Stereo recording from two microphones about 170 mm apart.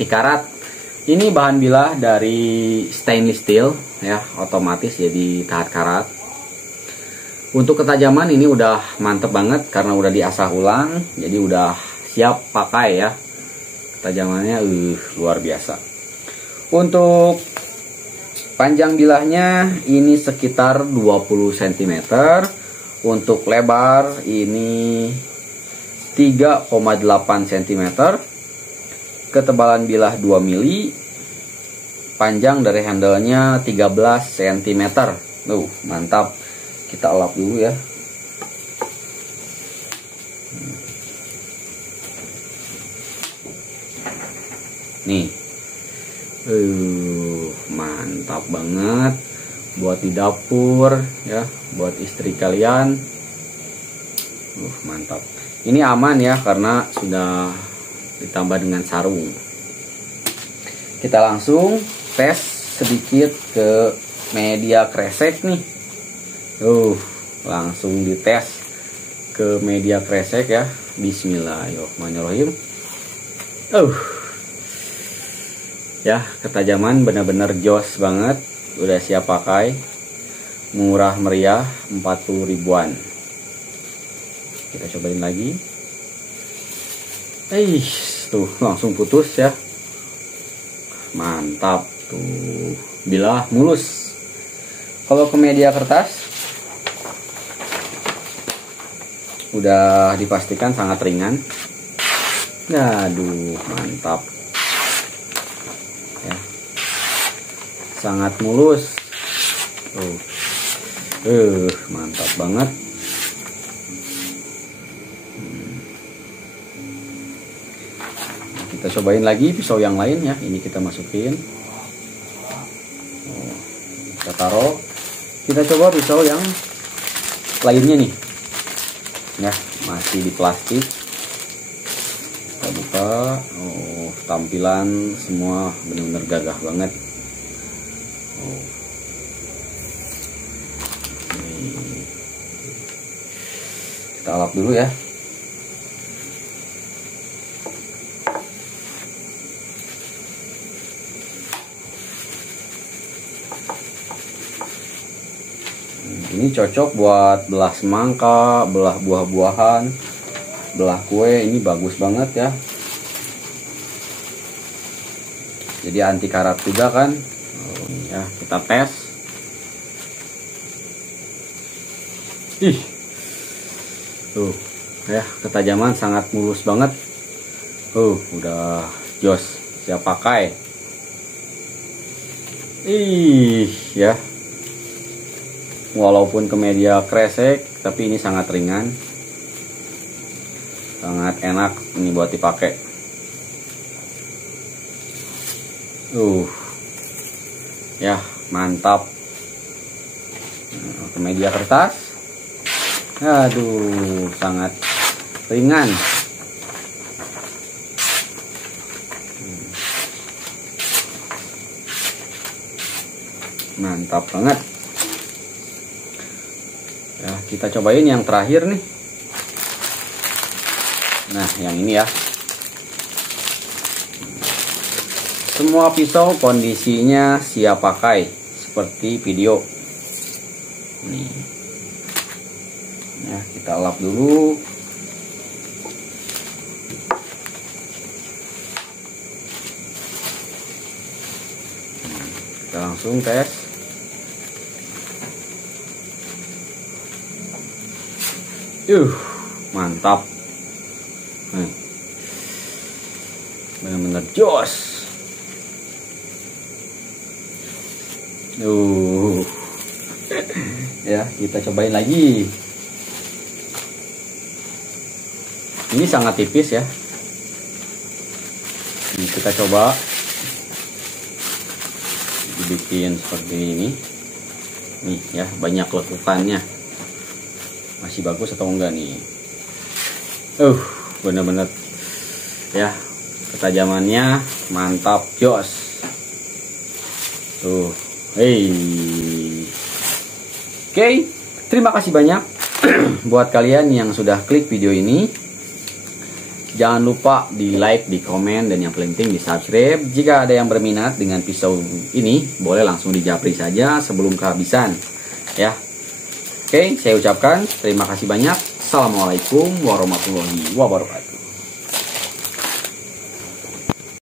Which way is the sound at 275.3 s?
Centre (ahead or behind).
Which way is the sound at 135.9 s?
Centre (ahead or behind).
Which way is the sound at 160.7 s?
Centre (ahead or behind).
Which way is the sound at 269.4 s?
Centre (ahead or behind).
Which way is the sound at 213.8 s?
10° right (ahead or behind).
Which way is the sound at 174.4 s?
Centre (ahead or behind).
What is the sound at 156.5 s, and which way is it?
Speech, centre (ahead or behind).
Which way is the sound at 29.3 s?
5° right (ahead or behind).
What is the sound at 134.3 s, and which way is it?
Speech, 5° right (ahead or behind).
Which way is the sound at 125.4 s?
Centre (ahead or behind).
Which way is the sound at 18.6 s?
Centre (ahead or behind).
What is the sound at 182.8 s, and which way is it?
Speech, 5° right (ahead or behind).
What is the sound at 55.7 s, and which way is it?
Speech, centre (ahead or behind).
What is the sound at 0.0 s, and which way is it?
Speech, 5° right (ahead or behind).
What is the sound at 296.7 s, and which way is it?
Speech, 5° right (ahead or behind).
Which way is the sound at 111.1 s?
5° right (ahead or behind).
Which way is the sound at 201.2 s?
Centre (ahead or behind).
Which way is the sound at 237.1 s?
Centre (ahead or behind).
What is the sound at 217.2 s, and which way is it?
Speech, 5° right (ahead or behind).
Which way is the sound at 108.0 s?
5° right (ahead or behind).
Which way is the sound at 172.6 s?
Centre (ahead or behind).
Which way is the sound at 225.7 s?
5° right (ahead or behind).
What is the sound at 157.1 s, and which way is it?
Speech, centre (ahead or behind).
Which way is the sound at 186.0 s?
5° right (ahead or behind).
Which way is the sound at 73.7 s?
Centre (ahead or behind).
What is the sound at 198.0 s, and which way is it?
Speech, 5° right (ahead or behind).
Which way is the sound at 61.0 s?
5° left (ahead or behind).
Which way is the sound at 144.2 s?
Centre (ahead or behind).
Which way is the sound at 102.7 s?
Centre (ahead or behind).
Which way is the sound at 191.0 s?
Centre (ahead or behind).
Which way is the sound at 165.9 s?
5° right (ahead or behind).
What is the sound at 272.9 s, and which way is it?
Speech, 5° right (ahead or behind).